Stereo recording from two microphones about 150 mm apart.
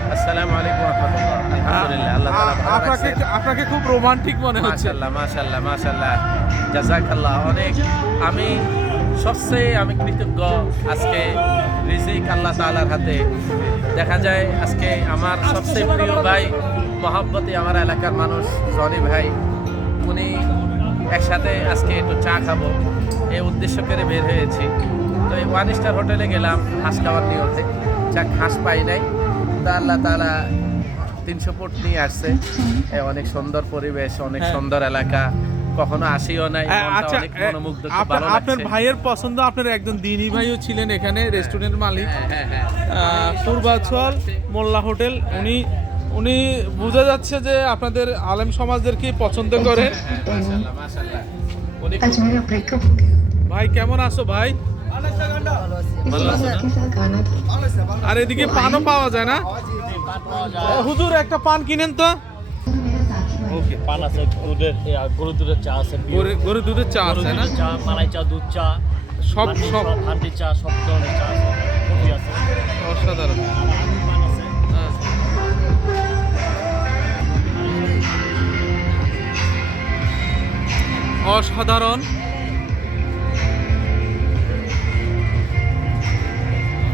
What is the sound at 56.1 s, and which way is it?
Speech, 5° right (ahead or behind).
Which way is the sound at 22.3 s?
15° right (ahead or behind).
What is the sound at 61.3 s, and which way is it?
Speech, 10° left (ahead or behind).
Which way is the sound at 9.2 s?
10° right (ahead or behind).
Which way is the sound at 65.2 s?
35° left (ahead or behind).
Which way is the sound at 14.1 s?
5° right (ahead or behind).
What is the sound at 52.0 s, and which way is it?
Speech, 55° left (ahead or behind).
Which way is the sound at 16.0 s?
10° right (ahead or behind).